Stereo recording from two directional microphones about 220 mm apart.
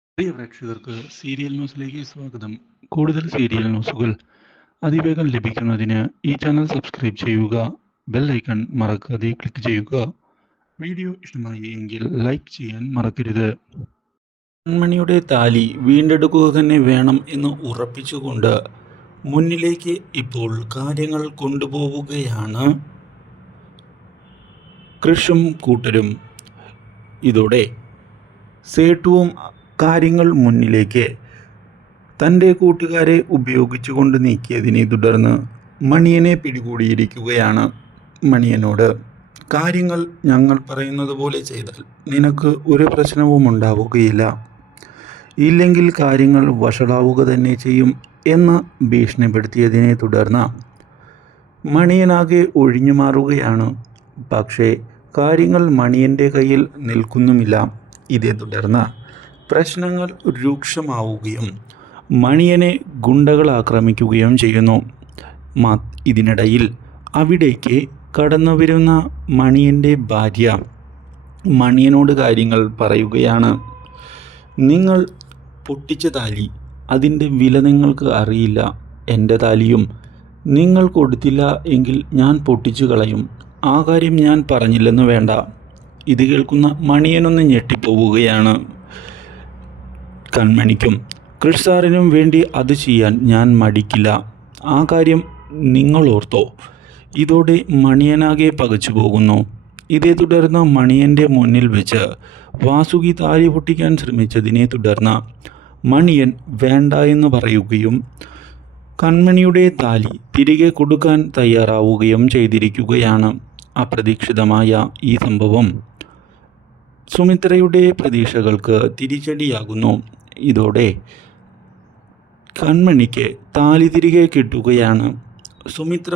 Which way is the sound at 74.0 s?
30° right (ahead or behind).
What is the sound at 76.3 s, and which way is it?
A man's voice, 30° right (ahead or behind).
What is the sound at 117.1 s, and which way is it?
Speech, 35° right (ahead or behind).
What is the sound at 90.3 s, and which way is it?
A man's voice, 40° right (ahead or behind).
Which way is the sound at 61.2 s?
40° right (ahead or behind).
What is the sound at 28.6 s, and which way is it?
A man's voice, 30° right (ahead or behind).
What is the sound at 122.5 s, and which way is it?
Speech, 35° right (ahead or behind).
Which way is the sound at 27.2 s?
40° right (ahead or behind).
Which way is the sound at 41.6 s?
40° right (ahead or behind).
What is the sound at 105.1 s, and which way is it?
Speech, 35° right (ahead or behind).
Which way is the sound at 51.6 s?
30° right (ahead or behind).